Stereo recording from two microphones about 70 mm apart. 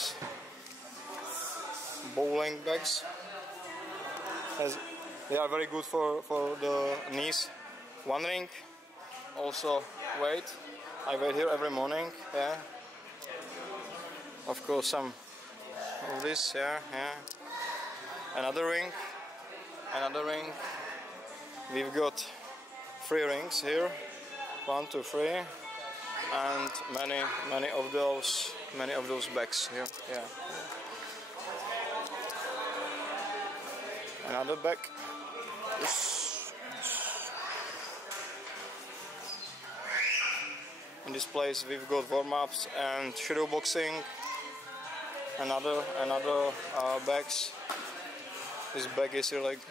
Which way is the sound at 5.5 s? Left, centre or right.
Centre.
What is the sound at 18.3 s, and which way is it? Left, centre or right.
Speech, centre.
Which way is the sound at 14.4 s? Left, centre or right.
Centre.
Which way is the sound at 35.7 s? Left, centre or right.
Centre.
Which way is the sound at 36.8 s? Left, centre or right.
Right.